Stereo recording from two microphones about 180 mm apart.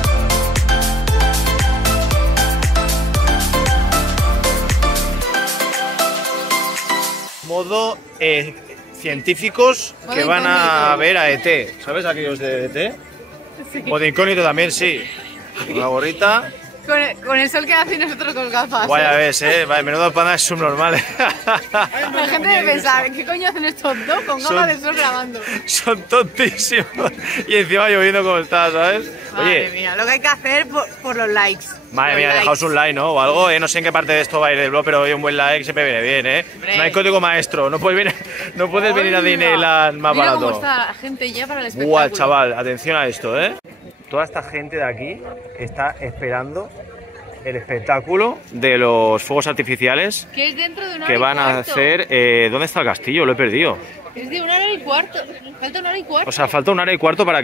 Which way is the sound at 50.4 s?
30° right (ahead or behind).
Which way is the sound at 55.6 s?
45° right (ahead or behind).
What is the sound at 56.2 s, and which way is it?
Speech, 10° right (ahead or behind).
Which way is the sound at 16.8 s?
10° left (ahead or behind).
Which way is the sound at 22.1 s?
25° left (ahead or behind).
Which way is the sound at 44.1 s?
15° right (ahead or behind).